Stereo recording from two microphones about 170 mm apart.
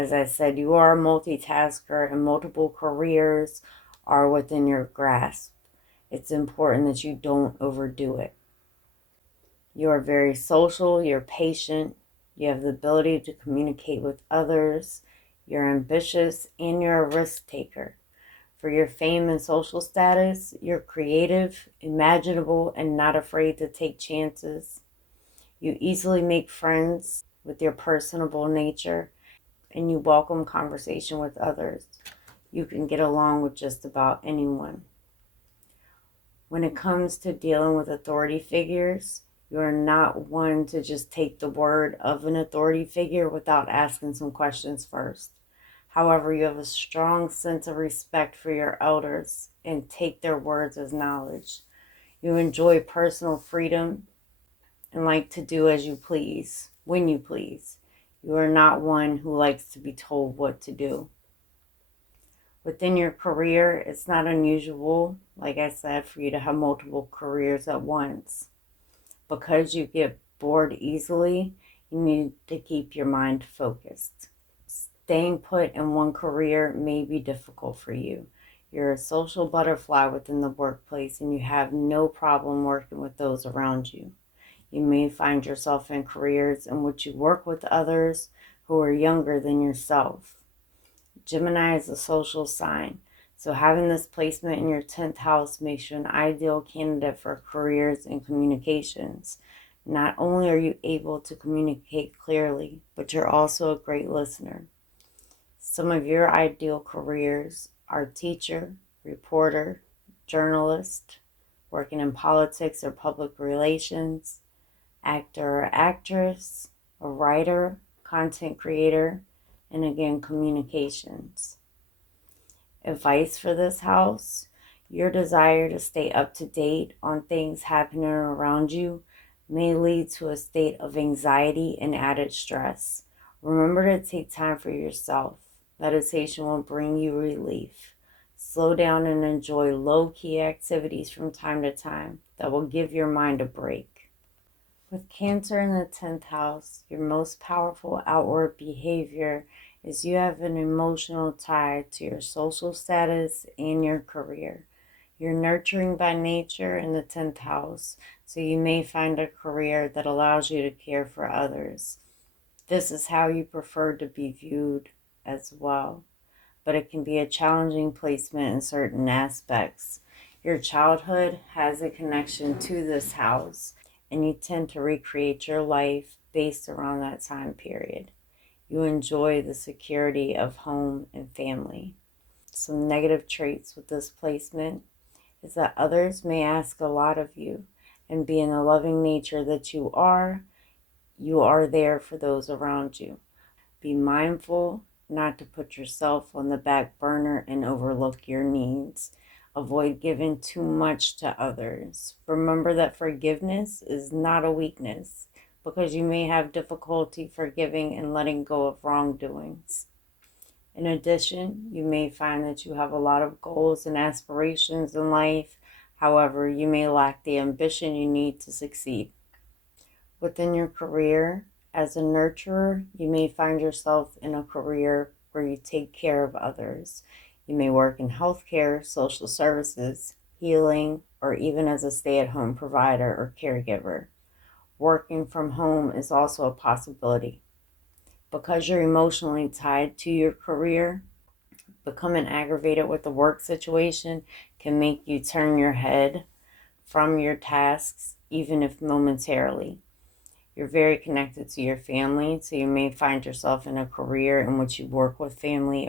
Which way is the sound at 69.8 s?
45° left (ahead or behind).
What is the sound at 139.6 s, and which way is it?
Speech, 45° left (ahead or behind).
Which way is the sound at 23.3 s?
45° left (ahead or behind).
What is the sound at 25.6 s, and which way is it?
Speech, 45° left (ahead or behind).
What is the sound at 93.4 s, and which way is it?
Speech, 45° left (ahead or behind).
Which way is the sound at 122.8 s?
40° left (ahead or behind).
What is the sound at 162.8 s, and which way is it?
Speech, 45° left (ahead or behind).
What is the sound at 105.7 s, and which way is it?
Speech, 45° left (ahead or behind).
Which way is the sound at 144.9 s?
40° left (ahead or behind).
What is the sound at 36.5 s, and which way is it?
Speech, 45° left (ahead or behind).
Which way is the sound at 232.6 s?
45° left (ahead or behind).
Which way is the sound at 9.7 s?
45° left (ahead or behind).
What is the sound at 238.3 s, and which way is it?
Speech, 45° left (ahead or behind).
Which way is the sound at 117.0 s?
40° left (ahead or behind).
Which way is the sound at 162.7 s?
45° left (ahead or behind).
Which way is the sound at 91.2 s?
45° left (ahead or behind).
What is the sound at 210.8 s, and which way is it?
Speech, 45° left (ahead or behind).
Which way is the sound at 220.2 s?
45° left (ahead or behind).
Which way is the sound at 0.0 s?
45° left (ahead or behind).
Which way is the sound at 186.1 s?
45° left (ahead or behind).